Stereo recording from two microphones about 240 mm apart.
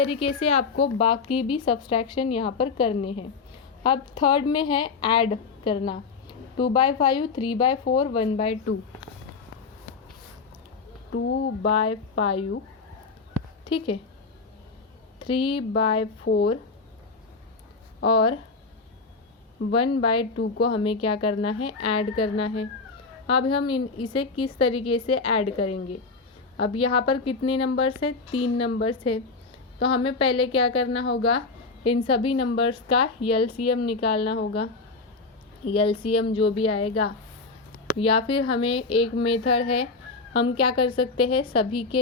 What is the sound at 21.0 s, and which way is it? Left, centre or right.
A woman's voice, left.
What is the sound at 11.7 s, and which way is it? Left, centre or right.
A woman's voice, left.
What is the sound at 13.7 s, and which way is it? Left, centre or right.
A woman's voice, left.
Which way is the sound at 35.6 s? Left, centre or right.
Left.